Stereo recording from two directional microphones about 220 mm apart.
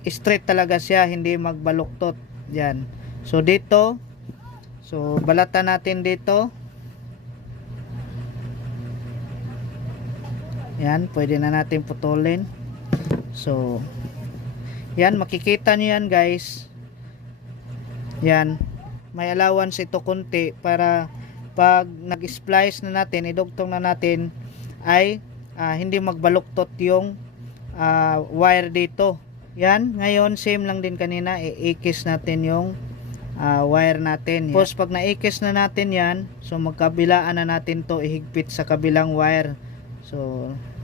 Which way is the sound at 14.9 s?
35° left (ahead or behind).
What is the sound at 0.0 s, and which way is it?
Speech, 35° left (ahead or behind).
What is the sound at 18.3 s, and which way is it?
Speech, 40° left (ahead or behind).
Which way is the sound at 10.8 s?
35° left (ahead or behind).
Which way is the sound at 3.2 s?
35° left (ahead or behind).